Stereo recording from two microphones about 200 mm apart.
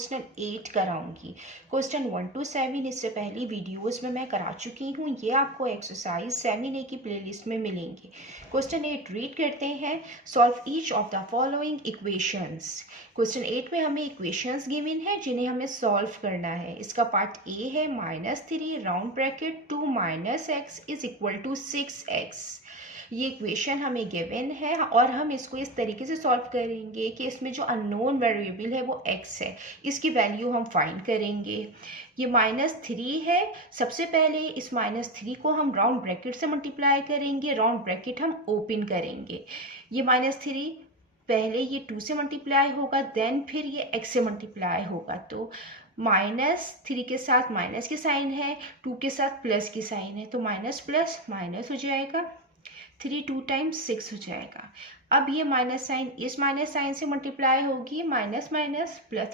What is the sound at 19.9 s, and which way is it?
A woman's voice, 40° right (ahead or behind).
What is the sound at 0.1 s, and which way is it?
Speech, 35° right (ahead or behind).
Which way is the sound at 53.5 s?
45° right (ahead or behind).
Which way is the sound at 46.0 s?
45° right (ahead or behind).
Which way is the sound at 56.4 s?
45° right (ahead or behind).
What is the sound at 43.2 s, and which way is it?
Speech, 45° right (ahead or behind).